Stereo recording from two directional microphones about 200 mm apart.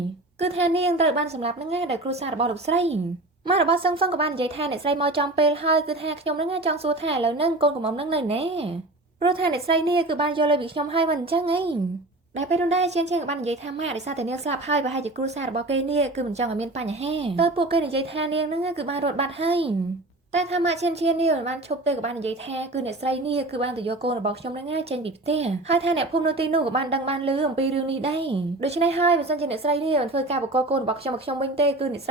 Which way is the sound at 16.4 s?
30° right (ahead or behind).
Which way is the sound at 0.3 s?
30° right (ahead or behind).